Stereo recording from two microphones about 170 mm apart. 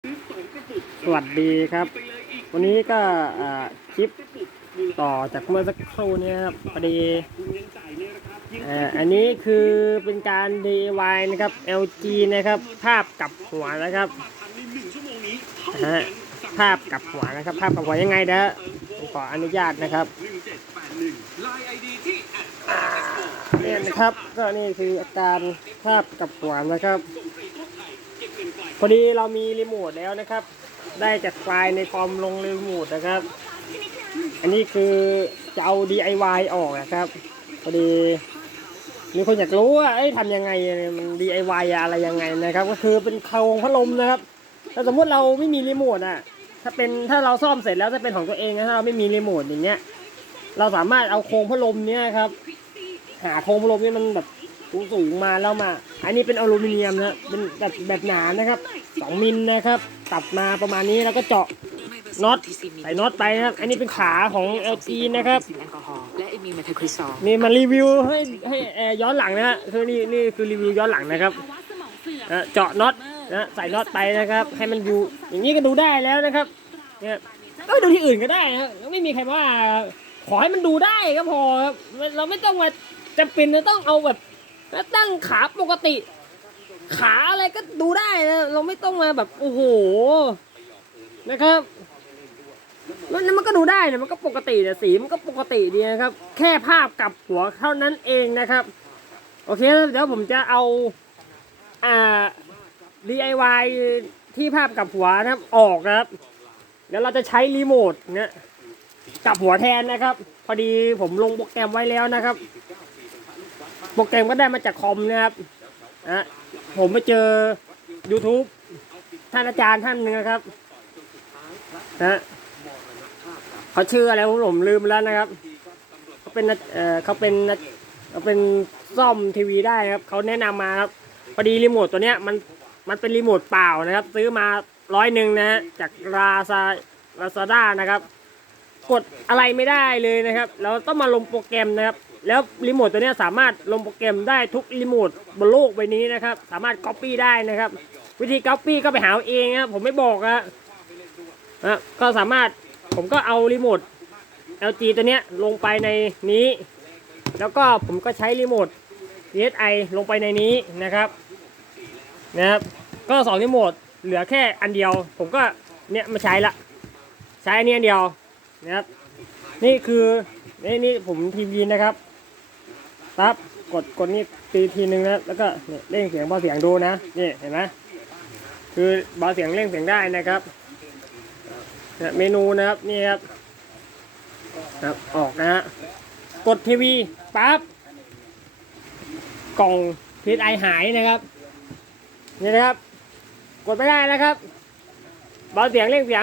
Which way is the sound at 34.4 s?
35° left (ahead or behind).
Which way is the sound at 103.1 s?
15° left (ahead or behind).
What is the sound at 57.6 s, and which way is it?
Speech, 30° left (ahead or behind).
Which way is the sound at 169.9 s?
15° left (ahead or behind).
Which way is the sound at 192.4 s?
20° left (ahead or behind).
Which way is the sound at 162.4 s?
Centre (ahead or behind).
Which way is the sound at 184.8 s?
15° left (ahead or behind).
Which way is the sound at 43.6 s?
20° left (ahead or behind).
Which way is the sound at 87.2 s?
25° left (ahead or behind).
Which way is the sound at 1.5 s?
10° left (ahead or behind).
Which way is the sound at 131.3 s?
5° left (ahead or behind).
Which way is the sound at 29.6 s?
5° left (ahead or behind).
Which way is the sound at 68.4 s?
30° left (ahead or behind).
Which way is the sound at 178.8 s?
10° left (ahead or behind).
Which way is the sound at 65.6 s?
20° right (ahead or behind).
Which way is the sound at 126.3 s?
15° left (ahead or behind).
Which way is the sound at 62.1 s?
Centre (ahead or behind).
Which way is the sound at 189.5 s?
50° left (ahead or behind).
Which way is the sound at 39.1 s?
40° left (ahead or behind).